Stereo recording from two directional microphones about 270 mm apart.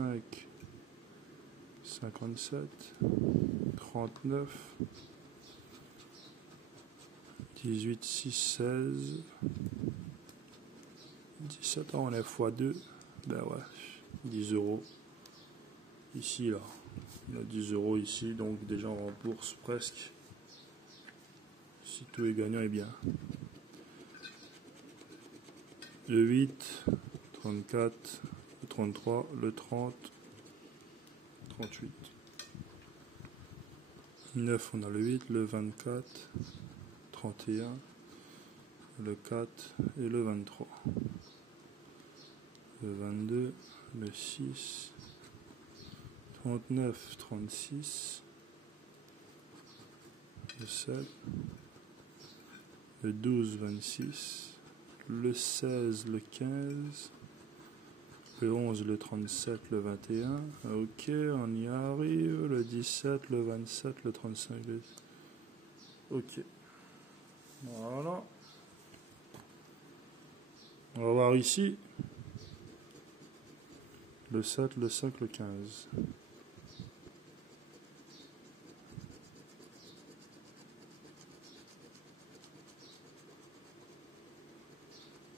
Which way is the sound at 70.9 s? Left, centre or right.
Right.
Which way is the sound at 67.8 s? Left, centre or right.
Centre.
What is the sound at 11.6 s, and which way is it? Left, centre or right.
Speech, right.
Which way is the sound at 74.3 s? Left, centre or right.
Right.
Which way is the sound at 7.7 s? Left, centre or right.
Right.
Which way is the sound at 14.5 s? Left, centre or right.
Right.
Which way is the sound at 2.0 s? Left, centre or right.
Right.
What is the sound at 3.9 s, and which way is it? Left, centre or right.
Speech, right.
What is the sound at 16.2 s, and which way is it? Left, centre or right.
Speech, right.